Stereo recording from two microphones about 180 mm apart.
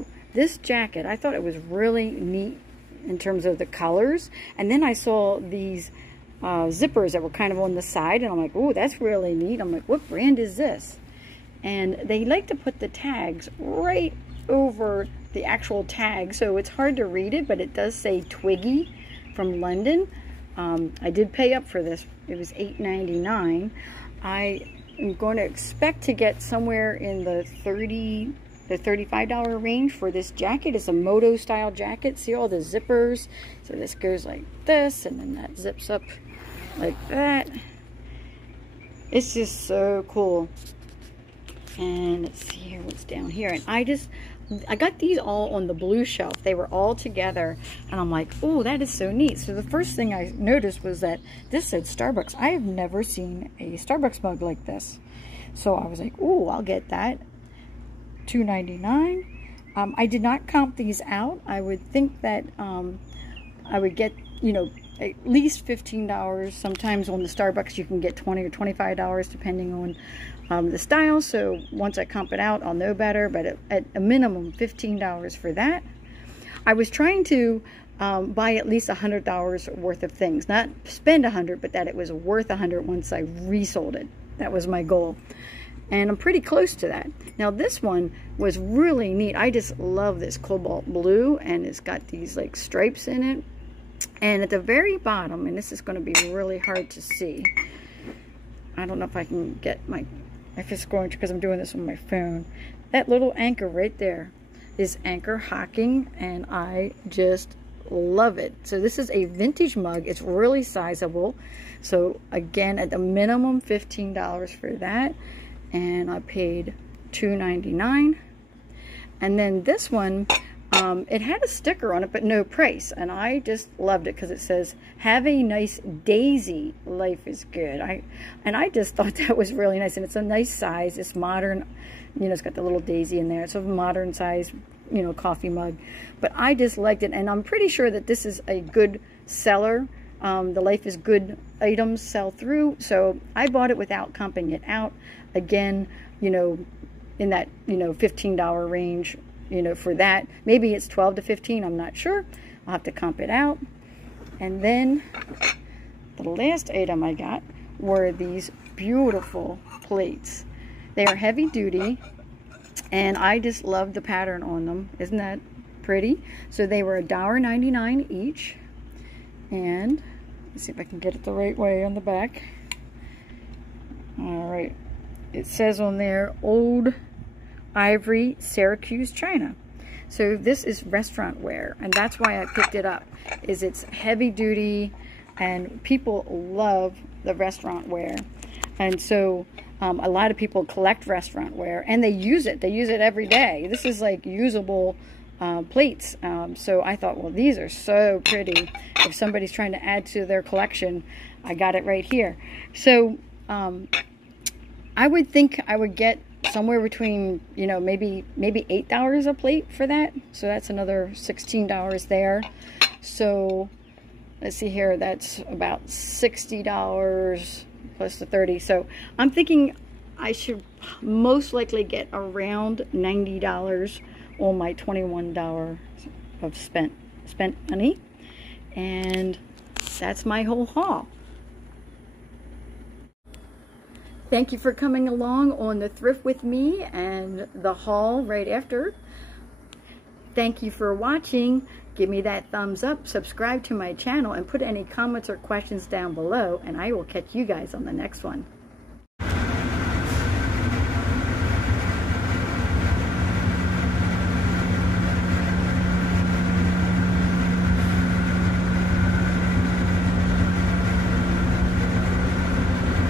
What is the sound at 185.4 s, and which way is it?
Speech, 10° right (ahead or behind).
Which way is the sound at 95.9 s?
10° right (ahead or behind).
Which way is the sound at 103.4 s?
Centre (ahead or behind).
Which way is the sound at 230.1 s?
5° left (ahead or behind).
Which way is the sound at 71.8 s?
Centre (ahead or behind).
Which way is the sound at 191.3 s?
15° right (ahead or behind).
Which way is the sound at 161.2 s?
5° right (ahead or behind).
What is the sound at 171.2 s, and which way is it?
Speech, 15° right (ahead or behind).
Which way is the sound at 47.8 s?
5° left (ahead or behind).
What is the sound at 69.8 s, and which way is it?
Speech, 5° right (ahead or behind).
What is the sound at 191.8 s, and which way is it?
A woman's voice, 20° right (ahead or behind).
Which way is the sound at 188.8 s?
10° right (ahead or behind).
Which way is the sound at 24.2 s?
15° right (ahead or behind).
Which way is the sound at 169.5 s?
15° right (ahead or behind).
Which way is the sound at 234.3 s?
10° right (ahead or behind).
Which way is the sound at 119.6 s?
10° right (ahead or behind).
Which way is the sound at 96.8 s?
25° right (ahead or behind).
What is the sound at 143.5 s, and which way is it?
Speech, 5° right (ahead or behind).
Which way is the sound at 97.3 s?
10° right (ahead or behind).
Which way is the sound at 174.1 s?
10° right (ahead or behind).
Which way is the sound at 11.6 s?
10° right (ahead or behind).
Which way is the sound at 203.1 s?
20° right (ahead or behind).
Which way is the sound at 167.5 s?
15° right (ahead or behind).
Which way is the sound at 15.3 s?
10° right (ahead or behind).